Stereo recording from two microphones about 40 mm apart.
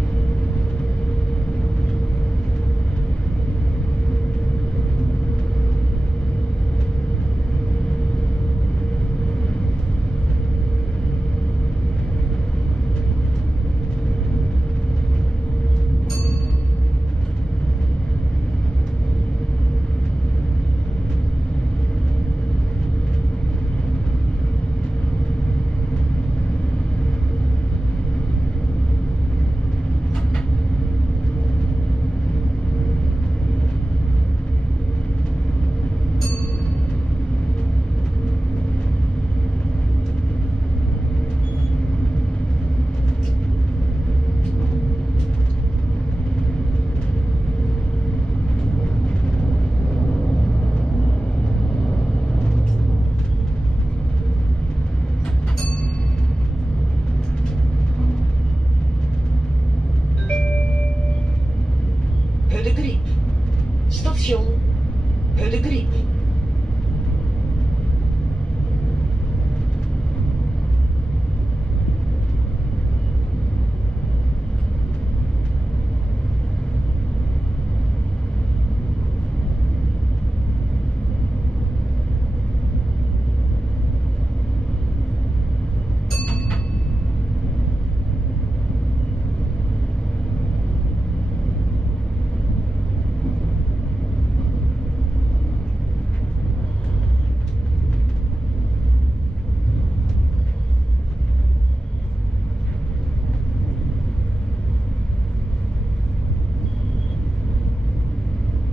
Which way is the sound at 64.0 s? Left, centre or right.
Centre.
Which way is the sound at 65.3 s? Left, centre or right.
Centre.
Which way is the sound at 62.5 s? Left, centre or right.
Centre.